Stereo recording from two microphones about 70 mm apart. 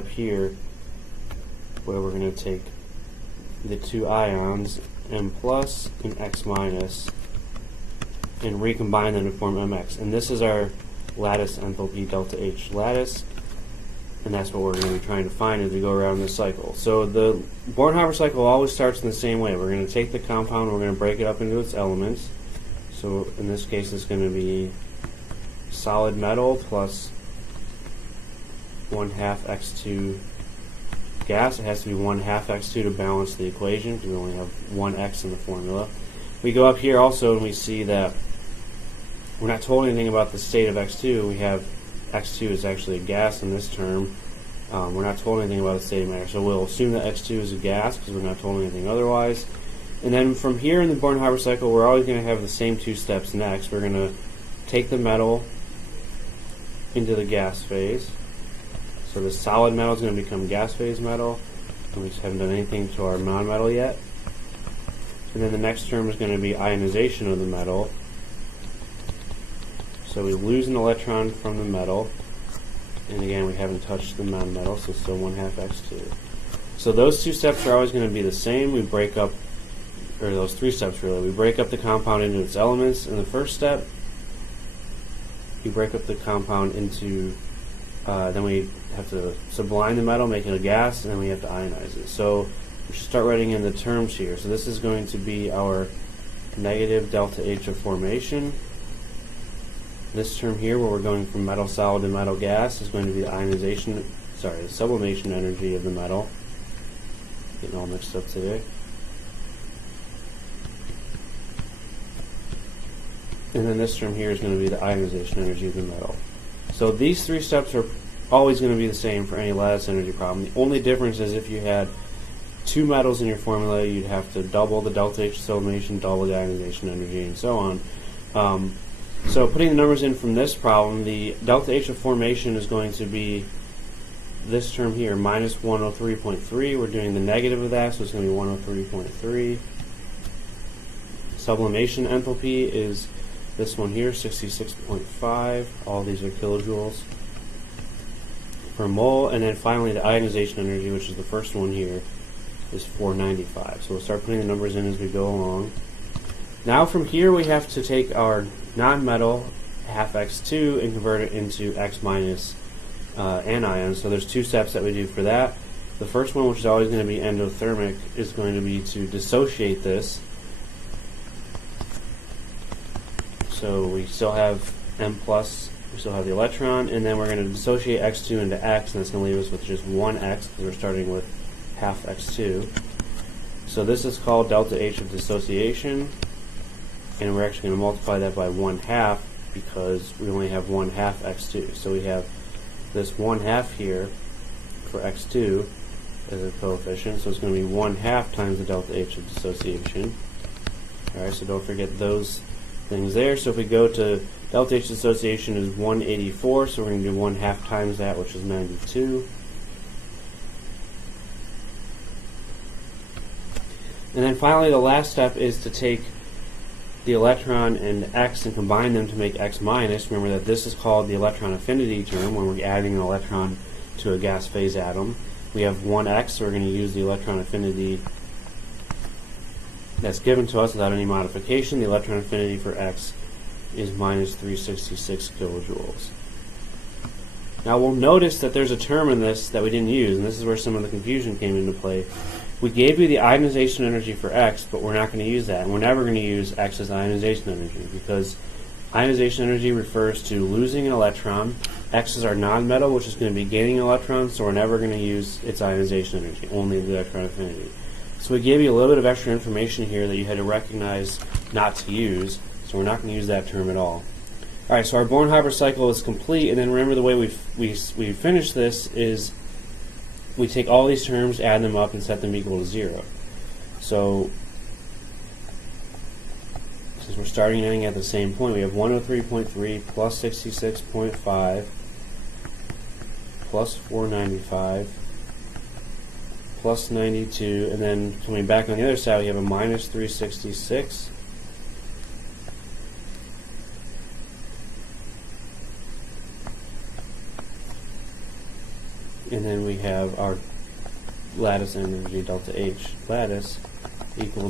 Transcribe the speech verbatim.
here where we're going to take the two ions, M plus and X minus, and recombine them to form M X. And this is our lattice enthalpy delta H lattice, and that's what we're going to be trying to find as we go around this cycle. So the Born-Haber cycle always starts in the same way. We're going to take the compound, we're going to break it up into its elements. So in this case it's going to be solid metal plus one half X two gas. It has to be one half X two to balance the equation because we only have one X in the formula. We go up here also and we see that we're not told anything about the state of X two. We have X two is actually a gas in this term. Um, we're not told anything about the state of matter, so we'll assume that X two is a gas because we're not told anything otherwise. And then from here in the Born-Haber cycle, we're always going to have the same two steps next. We're going to take the metal into the gas phase. So the solid metal is going to become gas phase metal, and we just haven't done anything to our non-metal yet. And then the next term is going to be ionization of the metal. So we lose an electron from the metal, and again we haven't touched the non-metal, so still one half X two. So those two steps are always going to be the same. We break up, or those three steps really, we break up the compound into its elements. In the first step, we break up the compound into, uh, then we have to sublime the metal, make it a gas, and then we have to ionize it. So we should start writing in the terms here. So this is going to be our negative delta H of formation. This term here, where we're going from metal solid to metal gas, is going to be the ionization, sorry, the sublimation energy of the metal. Getting all mixed up today. And then this term here is going to be the ionization energy of the metal. So these three steps are always going to be the same for any lattice energy problem. The only difference is if you had two metals in your formula, you'd have to double the delta H sublimation, double the ionization energy, and so on. Um, so putting the numbers in from this problem, the delta H of formation is going to be this term here, minus one oh three point three. We're doing the negative of that, so it's going to be one oh three point three. Sublimation enthalpy is this one here, sixty-six point five. All these are kilojoules per mole. And then finally the ionization energy, which is the first one here, is four ninety-five. So we'll start putting the numbers in as we go along. Now from here we have to take our non-metal half X two and convert it into X minus uh, anions. So there's two steps that we do for that. The first one, which is always going to be endothermic, is going to be to dissociate this. So we still have M plus, we still have the electron, and then we're going to dissociate x two into x, and that's going to leave us with just one x, because we're starting with half x two. So this is called delta H of dissociation, and we're actually going to multiply that by one half, because we only have one half x two. So we have this one half here for x two as a coefficient, so it's going to be one half times the delta H of dissociation. Alright, so don't forget those things there. So if we go to delta H dissociation is one eighty-four, so we're going to do one half times that, which is ninety-two. And then finally the last step is to take the electron and x and combine them to make x minus. Remember that this is called the electron affinity term when we're adding an electron to a gas phase atom. We have one x, so we're going to use the electron affinity that's given to us without any modification. The electron affinity for x is minus three hundred sixty-six kilojoules. Now we'll notice that there's a term in this that we didn't use, and this is where some of the confusion came into play. We gave you the ionization energy for x, but we're not going to use that, and we're never going to use x as ionization energy, because ionization energy refers to losing an electron. X is our nonmetal, which is going to be gaining an electron, so we're never going to use its ionization energy, only the electron affinity. So we gave you a little bit of extra information here that you had to recognize not to use, so we're not going to use that term at all. Alright, so our Born-Haber cycle is complete, and then remember the way we we we finish this is we take all these terms, add them up, and set them equal to zero. So since we're starting and ending at the same point, we have one oh three point three plus sixty-six point five plus four ninety-five plus ninety-two, and then coming back on the other side we have a minus three hundred sixty-six and then we have our lattice energy delta H lattice equal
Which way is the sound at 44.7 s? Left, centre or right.
Left.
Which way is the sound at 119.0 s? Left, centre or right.
Left.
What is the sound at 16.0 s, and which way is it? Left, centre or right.
A man's voice, centre.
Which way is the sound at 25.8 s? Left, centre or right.
Centre.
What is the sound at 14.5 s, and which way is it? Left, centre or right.
A man's voice, left.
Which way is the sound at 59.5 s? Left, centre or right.
Centre.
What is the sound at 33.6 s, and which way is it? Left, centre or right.
Speech, centre.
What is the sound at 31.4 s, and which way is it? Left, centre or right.
Speech, left.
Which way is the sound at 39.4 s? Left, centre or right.
Left.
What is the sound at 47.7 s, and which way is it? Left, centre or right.
Speech, left.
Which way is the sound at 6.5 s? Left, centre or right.
Left.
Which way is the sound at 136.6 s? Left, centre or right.
Centre.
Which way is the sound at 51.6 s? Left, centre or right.
Left.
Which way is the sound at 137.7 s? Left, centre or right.
Left.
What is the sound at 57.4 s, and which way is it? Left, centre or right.
Speech, centre.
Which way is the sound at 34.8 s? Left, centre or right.
Left.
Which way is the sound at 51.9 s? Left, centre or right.
Centre.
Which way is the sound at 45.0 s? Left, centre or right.
Centre.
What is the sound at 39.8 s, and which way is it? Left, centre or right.
Speech, centre.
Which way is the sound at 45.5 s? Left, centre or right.
Left.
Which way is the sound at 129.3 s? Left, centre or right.
Centre.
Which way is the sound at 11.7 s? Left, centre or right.
Left.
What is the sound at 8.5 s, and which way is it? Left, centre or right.
A man's voice, left.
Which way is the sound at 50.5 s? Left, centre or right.
Left.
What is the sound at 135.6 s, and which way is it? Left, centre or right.
Speech, left.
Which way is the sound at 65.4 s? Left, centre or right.
Centre.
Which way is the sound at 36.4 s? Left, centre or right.
Centre.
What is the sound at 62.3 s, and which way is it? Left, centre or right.
Speech, centre.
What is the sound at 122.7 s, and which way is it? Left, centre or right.
Speech, left.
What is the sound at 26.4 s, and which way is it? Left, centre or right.
Speech, left.